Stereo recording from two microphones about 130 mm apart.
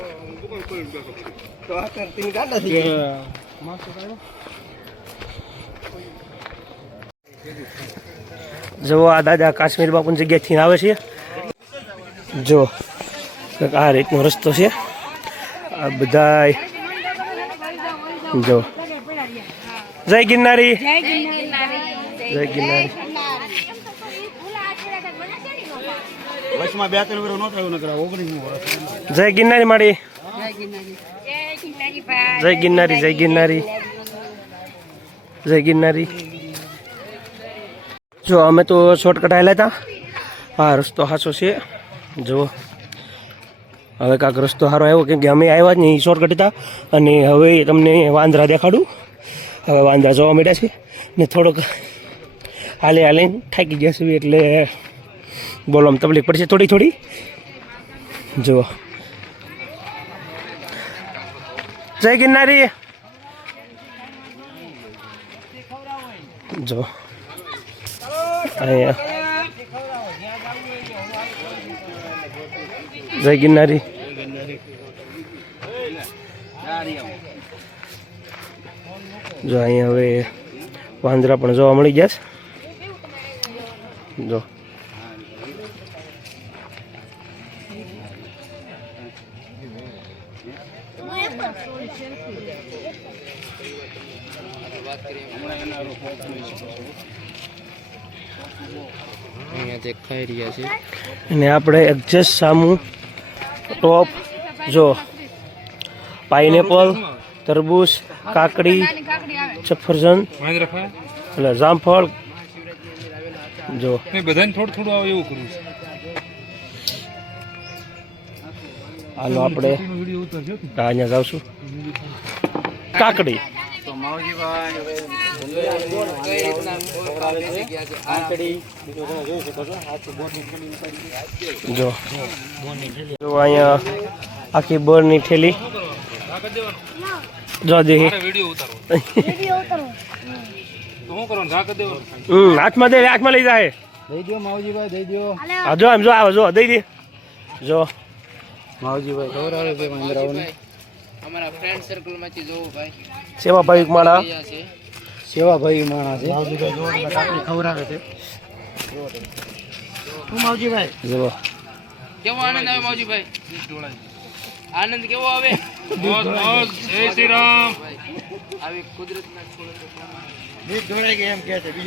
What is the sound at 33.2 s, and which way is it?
Speech, 15° right (ahead or behind).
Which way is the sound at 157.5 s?
30° right (ahead or behind).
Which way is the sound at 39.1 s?
25° right (ahead or behind).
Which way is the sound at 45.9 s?
60° right (ahead or behind).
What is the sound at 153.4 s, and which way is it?
Speech, 25° right (ahead or behind).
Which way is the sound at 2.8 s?
90° left.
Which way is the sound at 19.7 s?
10° right (ahead or behind).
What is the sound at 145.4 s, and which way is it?
Speech, 10° left (ahead or behind).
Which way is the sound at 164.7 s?
45° right (ahead or behind).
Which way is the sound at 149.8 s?
55° left (ahead or behind).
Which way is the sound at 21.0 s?
25° right (ahead or behind).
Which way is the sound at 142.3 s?
Centre (ahead or behind).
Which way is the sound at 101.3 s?
5° right (ahead or behind).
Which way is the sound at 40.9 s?
Centre (ahead or behind).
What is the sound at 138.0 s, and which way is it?
Speech, 5° right (ahead or behind).